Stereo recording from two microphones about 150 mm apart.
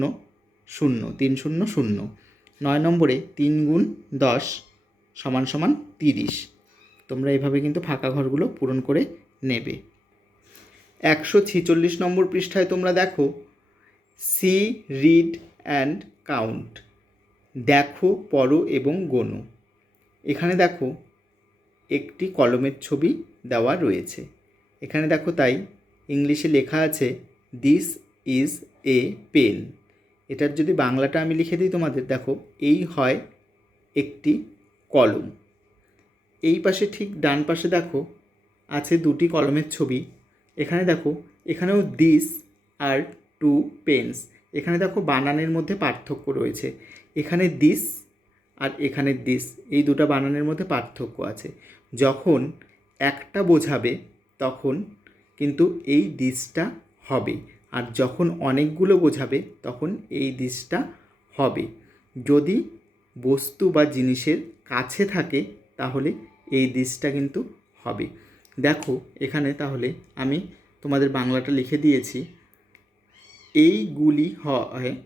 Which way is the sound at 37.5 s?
10° right (ahead or behind).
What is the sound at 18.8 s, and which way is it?
Speech, 10° right (ahead or behind).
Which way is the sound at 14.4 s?
10° right (ahead or behind).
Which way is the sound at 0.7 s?
15° right (ahead or behind).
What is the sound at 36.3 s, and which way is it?
Speech, 5° right (ahead or behind).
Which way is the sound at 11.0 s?
10° right (ahead or behind).